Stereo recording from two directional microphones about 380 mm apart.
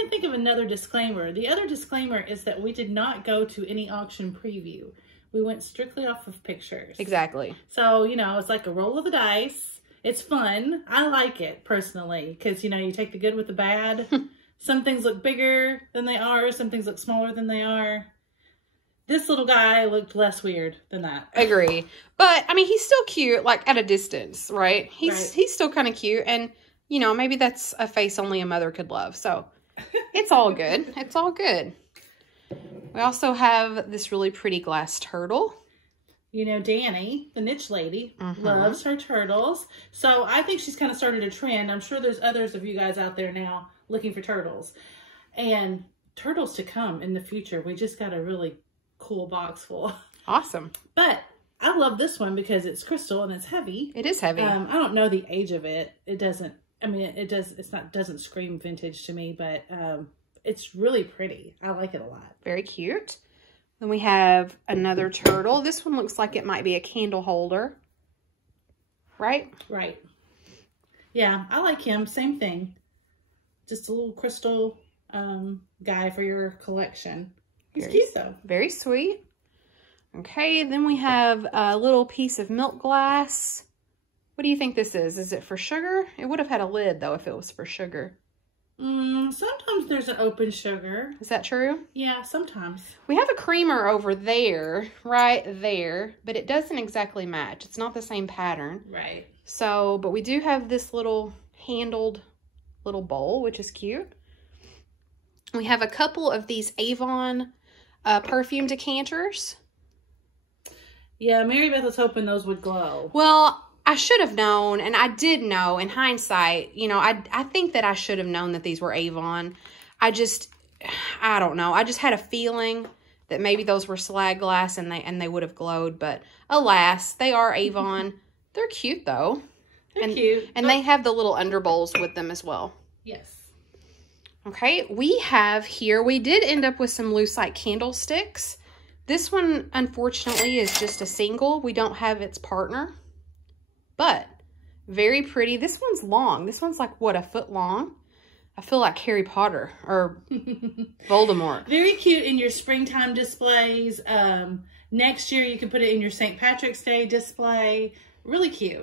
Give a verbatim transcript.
I think of another disclaimer. The other disclaimer is that we did not go to any auction preview. We went strictly off of pictures. Exactly. So, you know, it's like a roll of the dice. It's fun. I like it personally because, you know, you take the good with the bad. Some things look bigger than they are. Some things look smaller than they are. This little guy looked less weird than that. Agree. But, I mean, he's still cute, like, at a distance, right? He's right. He's still kind of cute. And, you know, maybe that's a face only a mother could love. So, it's all good. It's all good. We also have this really pretty glass turtle. You know, Danny, the niche lady, mm-hmm. loves her turtles. So, I think she's kind of started a trend. I'm sure there's others of you guys out there now looking for turtles. And turtles to come in the future. We just got a really cool box full. Awesome. But I love this one because it's crystal and it's heavy. It is heavy. Um, I don't know the age of it. It doesn't, I mean, it, it does, it's not, doesn't scream vintage to me, but um, it's really pretty. I like it a lot. Very cute. Then we have another turtle. This one looks like it might be a candle holder. Right? Right. Yeah, I like him. Same thing. Just a little crystal um, guy for your collection. He's very, cute though. Very sweet. Okay, then we have a little piece of milk glass. What do you think this is? Is it for sugar? It would have had a lid though if it was for sugar. Mm, sometimes there's an open sugar. Is that true? Yeah, sometimes. We have a creamer over there, right there, but it doesn't exactly match. It's not the same pattern. Right. So, but we do have this little handled little bowl, which is cute. We have a couple of these Avon uh, perfume decanters. Yeah, Mary Beth was hoping those would glow. Well, I should have known, and I did know in hindsight, you know, I, I think that I should have known that these were Avon. I just, I don't know. I just had a feeling that maybe those were slag glass and they, and they would have glowed, but alas, they are Avon. They're cute though. They're and, cute. And they have the little under bowls with them as well. Yes. Okay, we have here, we did end up with some Lucite candlesticks. This one, unfortunately, is just a single. We don't have its partner, but very pretty. This one's long. This one's like, what, a foot long? I feel like Harry Potter or Voldemort. Very cute in your springtime displays. Um, next year, you can put it in your Saint Patrick's Day display. Really cute.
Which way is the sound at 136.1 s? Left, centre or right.
Centre.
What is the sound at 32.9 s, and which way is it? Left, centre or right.
A woman's voice, centre.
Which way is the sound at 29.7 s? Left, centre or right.
Centre.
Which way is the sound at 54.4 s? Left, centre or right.
Centre.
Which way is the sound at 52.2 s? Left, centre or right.
Centre.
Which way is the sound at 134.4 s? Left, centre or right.
Centre.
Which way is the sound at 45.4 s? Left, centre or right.
Centre.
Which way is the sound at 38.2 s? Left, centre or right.
Centre.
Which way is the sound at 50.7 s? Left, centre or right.
Centre.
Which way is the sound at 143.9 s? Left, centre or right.
Centre.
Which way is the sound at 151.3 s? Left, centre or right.
Centre.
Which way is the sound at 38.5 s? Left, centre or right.
Centre.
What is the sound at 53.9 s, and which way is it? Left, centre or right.
Speech, centre.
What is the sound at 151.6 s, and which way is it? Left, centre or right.
A woman's voice, centre.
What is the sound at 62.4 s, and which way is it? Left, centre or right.
Speech, centre.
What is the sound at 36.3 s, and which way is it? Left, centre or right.
Speech, centre.